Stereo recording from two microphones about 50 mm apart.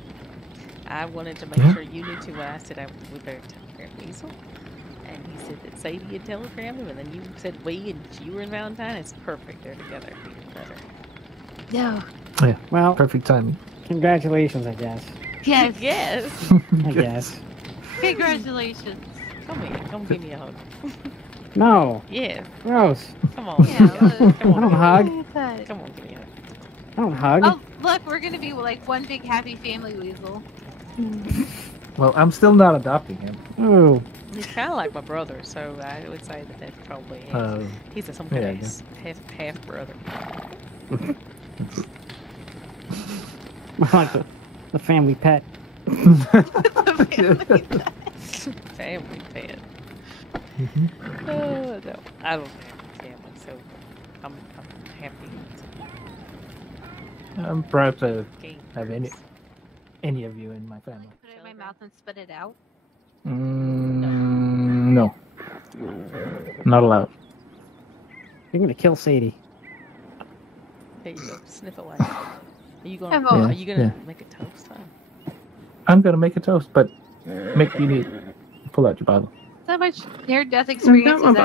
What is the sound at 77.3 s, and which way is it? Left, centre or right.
A man's voice, right.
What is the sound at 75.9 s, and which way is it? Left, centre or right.
Speech, centre.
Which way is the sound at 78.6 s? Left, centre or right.
Centre.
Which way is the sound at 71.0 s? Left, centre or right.
Centre.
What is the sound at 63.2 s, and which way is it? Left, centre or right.
Humming, centre.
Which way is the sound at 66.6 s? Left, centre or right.
Centre.